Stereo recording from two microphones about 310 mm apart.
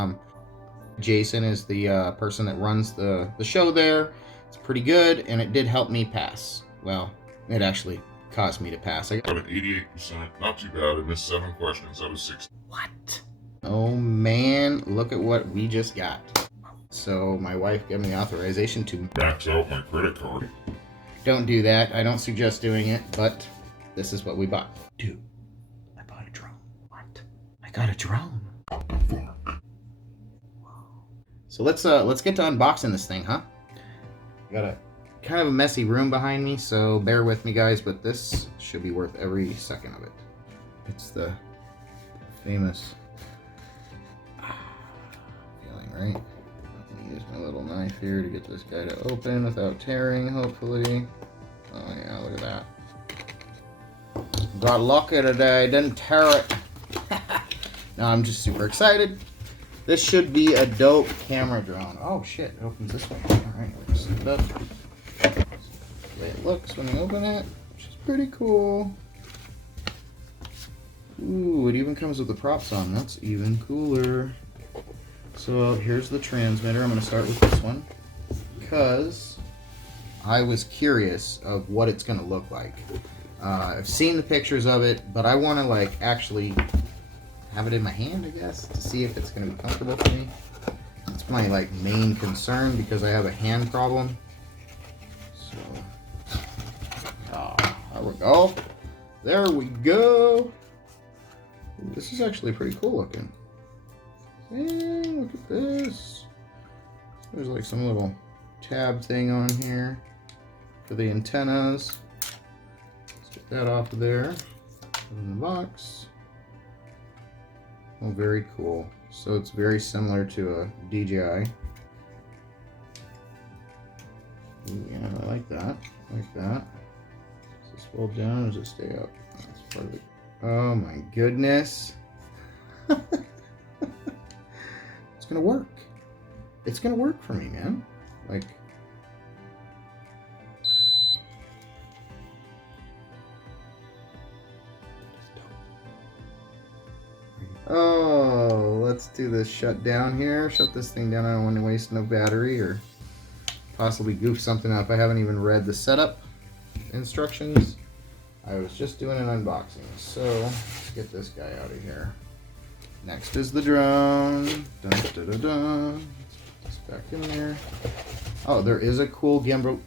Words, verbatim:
Um, Jason is the uh, person that runs the, the show there. It's pretty good, and it did help me pass. Well, it actually caused me to pass. I got an eighty-eight percent. Not too bad. I missed seven questions out of sixty. What? Oh, man. Look at what we just got. So my wife gave me authorization to max out my credit card. Don't do that. I don't suggest doing it, but this is what we bought. Dude, I bought a drone. What? I got a drone. So let's uh let's get to unboxing this thing, huh? Got a kind of a messy room behind me, so bear with me, guys, but this should be worth every second of it. It's the famous feeling, right? Use my little knife here to get this guy to open without tearing, hopefully. Oh yeah, look at that. Got lucky today, didn't tear it. No, I'm just super excited. This should be a dope camera drone. Oh shit, it opens this way. Alright, we'll just set it up. That's the way it looks when you open it, which is pretty cool. Ooh, it even comes with the props on. That's even cooler. So here's the transmitter. I'm going to start with this one because I was curious of what it's going to look like. Uh, I've seen the pictures of it, but I want to like actually have it in my hand, I guess, to see if it's going to be comfortable for me. That's my like main concern because I have a hand problem. So, oh, there we go. There we go. This is actually pretty cool looking. Dang, look at this. There's like some little tab thing on here for the antennas. Let's get that off of there. Put it in the box. Oh, very cool. So it's very similar to a D J I. Ooh, yeah, I like that. I like that. Does this fold down or does it stay up? That's part of the... Oh my goodness. Gonna work. It's gonna work for me, man. Like, oh, let's do this shut down here. Shut this thing down. I don't want to waste no battery or possibly goof something up. I haven't even read the setup instructions. I was just doing an unboxing. So let's get this guy out of here. Next is the drone. Dun, dun, dun, dun. Let's put this back in there. Oh, there is a cool gimbal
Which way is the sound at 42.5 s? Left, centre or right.
Centre.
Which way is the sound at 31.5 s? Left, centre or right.
Centre.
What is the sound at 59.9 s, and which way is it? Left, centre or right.
Speech, centre.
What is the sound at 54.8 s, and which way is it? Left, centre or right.
Speech, centre.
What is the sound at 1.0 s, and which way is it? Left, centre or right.
Speech, centre.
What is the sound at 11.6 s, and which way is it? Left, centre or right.
Speech, centre.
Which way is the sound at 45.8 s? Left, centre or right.
Centre.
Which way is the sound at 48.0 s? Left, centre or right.
Centre.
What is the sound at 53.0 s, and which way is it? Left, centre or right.
Music, left.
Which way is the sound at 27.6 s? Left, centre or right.
Centre.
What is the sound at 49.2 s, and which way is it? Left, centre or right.
Speech, centre.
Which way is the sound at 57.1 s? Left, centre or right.
Centre.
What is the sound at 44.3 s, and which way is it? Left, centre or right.
Music, centre.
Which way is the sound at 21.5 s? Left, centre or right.
Centre.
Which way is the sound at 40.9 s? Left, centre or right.
Centre.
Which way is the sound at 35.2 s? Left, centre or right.
Centre.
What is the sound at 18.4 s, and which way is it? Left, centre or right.
Speech, centre.